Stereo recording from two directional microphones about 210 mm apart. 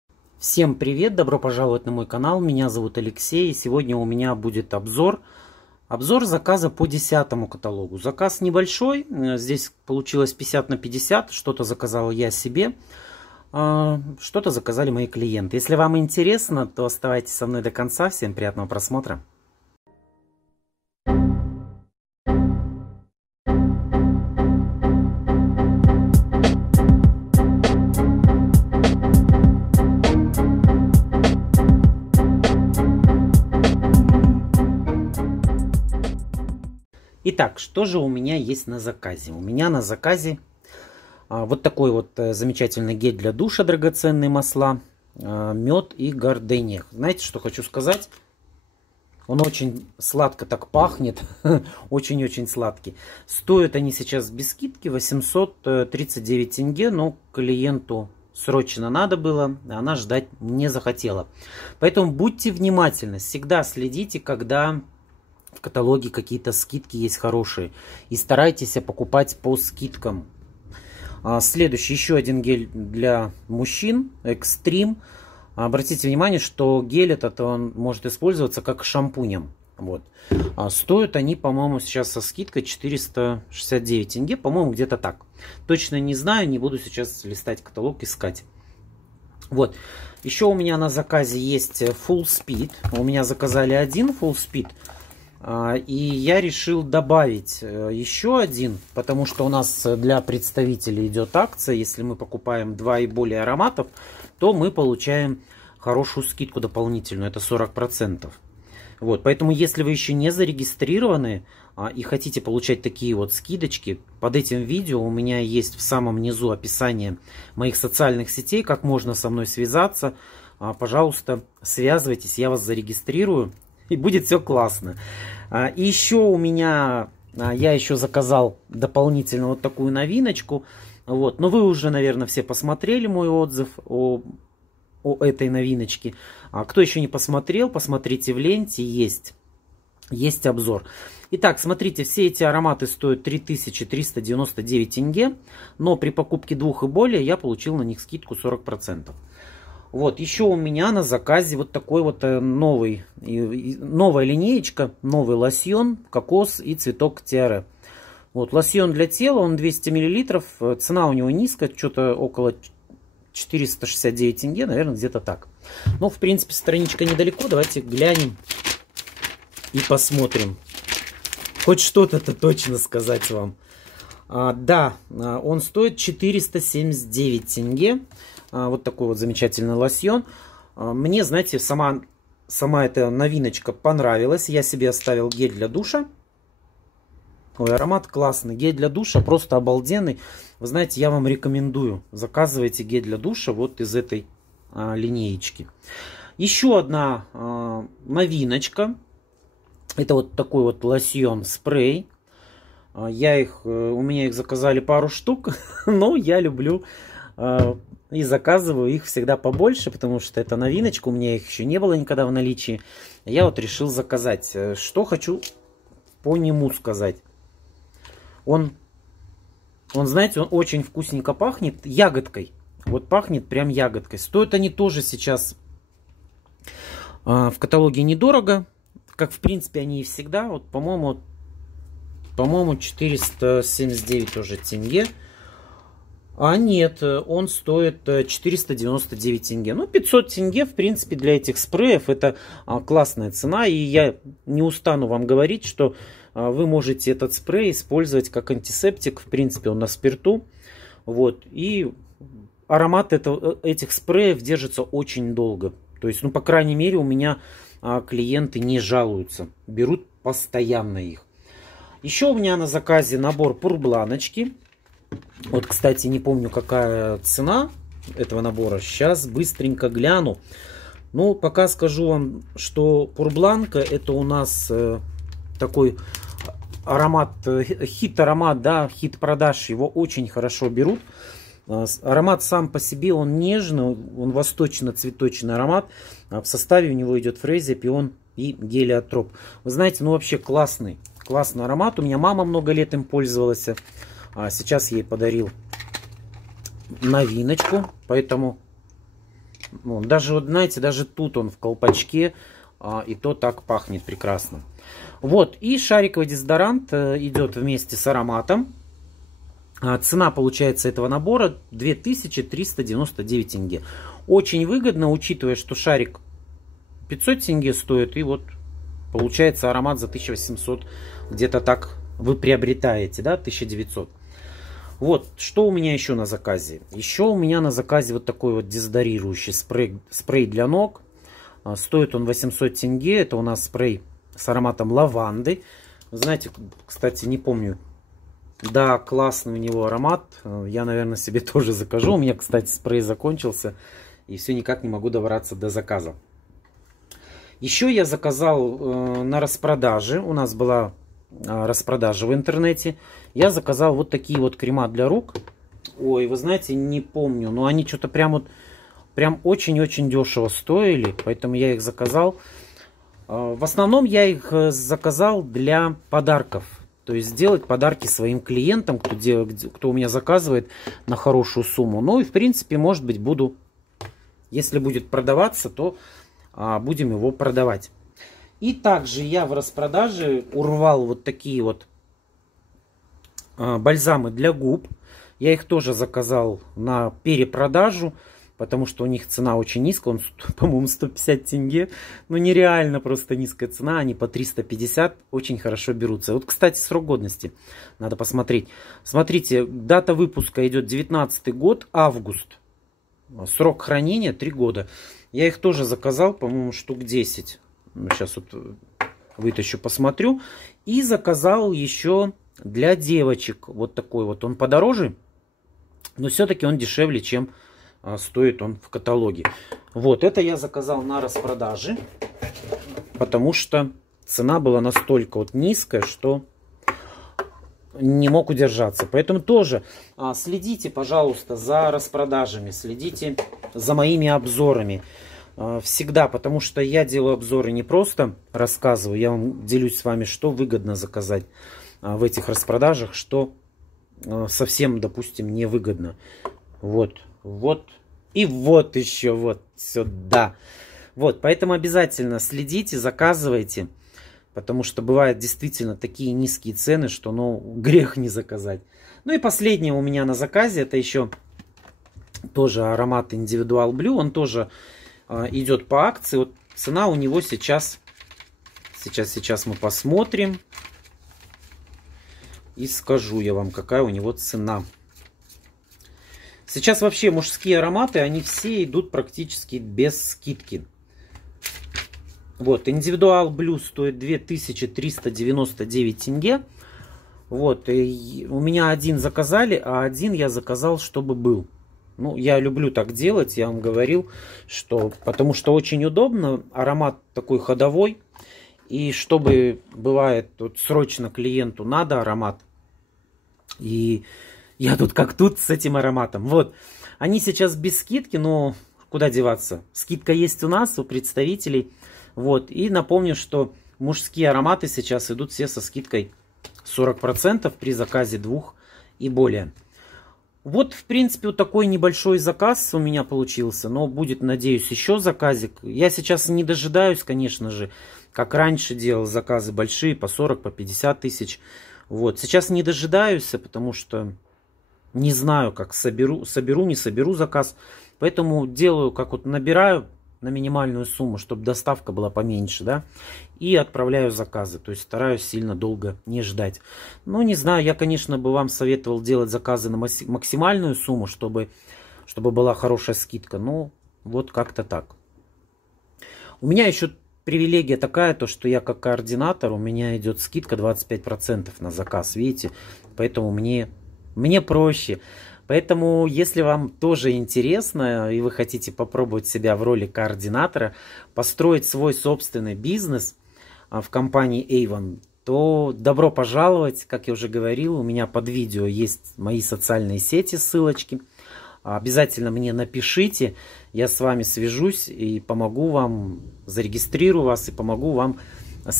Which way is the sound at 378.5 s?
15° right (ahead or behind).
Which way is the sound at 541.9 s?
5° left (ahead or behind).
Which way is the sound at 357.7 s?
5° left (ahead or behind).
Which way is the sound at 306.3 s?
10° left (ahead or behind).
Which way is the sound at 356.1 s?
10° right (ahead or behind).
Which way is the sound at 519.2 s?
5° left (ahead or behind).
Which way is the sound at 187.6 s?
20° left (ahead or behind).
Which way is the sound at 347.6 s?
5° right (ahead or behind).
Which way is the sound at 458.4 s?
10° right (ahead or behind).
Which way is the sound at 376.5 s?
5° left (ahead or behind).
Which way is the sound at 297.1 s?
15° left (ahead or behind).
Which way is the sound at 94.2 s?
10° left (ahead or behind).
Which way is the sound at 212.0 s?
10° left (ahead or behind).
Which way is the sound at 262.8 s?
5° left (ahead or behind).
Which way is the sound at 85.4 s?
5° right (ahead or behind).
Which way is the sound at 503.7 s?
5° left (ahead or behind).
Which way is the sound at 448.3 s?
Centre (ahead or behind).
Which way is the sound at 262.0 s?
10° right (ahead or behind).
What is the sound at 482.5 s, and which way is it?
Speech, 5° right (ahead or behind).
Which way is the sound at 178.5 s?
15° left (ahead or behind).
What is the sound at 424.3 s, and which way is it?
Speech, 10° left (ahead or behind).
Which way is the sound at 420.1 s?
10° right (ahead or behind).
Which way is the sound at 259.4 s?
10° right (ahead or behind).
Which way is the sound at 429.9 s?
5° right (ahead or behind).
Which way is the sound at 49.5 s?
20° left (ahead or behind).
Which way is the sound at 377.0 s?
10° left (ahead or behind).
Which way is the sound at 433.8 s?
15° right (ahead or behind).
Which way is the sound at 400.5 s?
5° left (ahead or behind).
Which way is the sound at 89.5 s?
5° left (ahead or behind).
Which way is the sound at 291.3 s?
15° left (ahead or behind).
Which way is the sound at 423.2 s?
Centre (ahead or behind).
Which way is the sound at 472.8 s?
Centre (ahead or behind).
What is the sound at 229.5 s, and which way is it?
Speech, 15° left (ahead or behind).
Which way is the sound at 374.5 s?
10° left (ahead or behind).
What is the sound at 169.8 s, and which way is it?
Speech, 30° left (ahead or behind).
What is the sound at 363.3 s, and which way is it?
Speech, 5° right (ahead or behind).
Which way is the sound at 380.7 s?
5° right (ahead or behind).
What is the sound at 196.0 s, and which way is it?
Speech, 5° right (ahead or behind).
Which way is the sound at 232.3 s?
25° left (ahead or behind).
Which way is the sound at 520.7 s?
Centre (ahead or behind).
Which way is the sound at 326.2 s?
10° left (ahead or behind).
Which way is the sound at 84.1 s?
5° right (ahead or behind).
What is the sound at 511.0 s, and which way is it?
Speech, 5° right (ahead or behind).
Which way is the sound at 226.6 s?
40° left (ahead or behind).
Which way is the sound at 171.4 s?
35° left (ahead or behind).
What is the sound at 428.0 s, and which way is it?
Speech, 5° left (ahead or behind).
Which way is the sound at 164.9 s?
10° left (ahead or behind).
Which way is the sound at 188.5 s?
20° left (ahead or behind).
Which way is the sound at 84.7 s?
10° left (ahead or behind).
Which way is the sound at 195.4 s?
10° left (ahead or behind).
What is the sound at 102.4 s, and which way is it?
Speech, centre (ahead or behind).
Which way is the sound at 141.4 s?
10° left (ahead or behind).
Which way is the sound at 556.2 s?
10° left (ahead or behind).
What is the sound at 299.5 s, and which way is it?
Speech, 10° left (ahead or behind).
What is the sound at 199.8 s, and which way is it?
Speech, 15° left (ahead or behind).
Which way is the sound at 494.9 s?
5° left (ahead or behind).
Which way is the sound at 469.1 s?
Centre (ahead or behind).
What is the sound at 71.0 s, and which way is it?
Speech, 15° left (ahead or behind).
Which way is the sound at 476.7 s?
Centre (ahead or behind).